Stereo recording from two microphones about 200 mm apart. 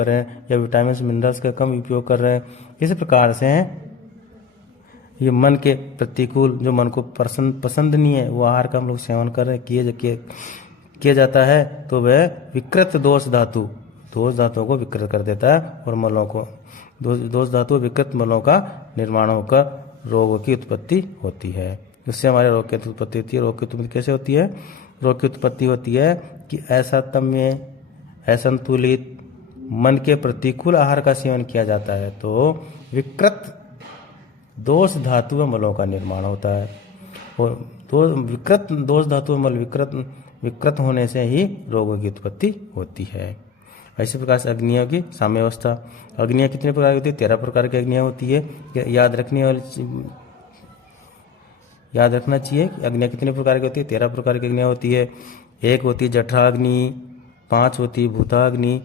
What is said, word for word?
रहे हैं या विटामिन मिनरल्स का कम उपयोग कर रहे हैं। इस प्रकार से ये मन के प्रतिकूल, जो मन को पसंद पसंद नहीं है वो आहार का हम लोग सेवन कर रहे हैं किए किए किया जाता है, तो वह विकृत दोष धातु दोष धातुओं को विकृत कर देता है और मलों को दोष धातु विकृत मलों का निर्माण होकर रोगों की उत्पत्ति होती है। इससे हमारे रोग की उत्पत्ति होती है। रोग की उत्पत्ति कैसे होती है? रोग की उत्पत्ति होती है कि असंतम्य, असंतुलित मन के प्रतिकूल आहार का सेवन किया जाता है तो विकृत दोष धातु मलों का निर्माण होता है। और दो विकृत दोष धातु मल विकृत विकृत होने से ही रोगों की उत्पत्ति होती है। इसी प्रकार से अग्नियों की साम्यावस्था। अग्नियाँ कितने प्रकार की होती है? तेरह प्रकार की अग्नियाँ होती है। याद रखने वाली याद रखना चाहिए कि अग्नियाँ कितने प्रकार की होती है? तेरह प्रकार की अग्नियाँ होती है। एक होती है जठराग्नि, पांच होती है भूताग्नि,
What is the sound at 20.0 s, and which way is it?
A man's voice, 50° left (ahead or behind).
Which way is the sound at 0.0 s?
40° left (ahead or behind).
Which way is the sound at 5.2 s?
45° left (ahead or behind).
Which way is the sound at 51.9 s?
55° left (ahead or behind).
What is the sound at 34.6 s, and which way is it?
A man's voice, 40° left (ahead or behind).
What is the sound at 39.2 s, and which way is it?
A man's voice, 45° left (ahead or behind).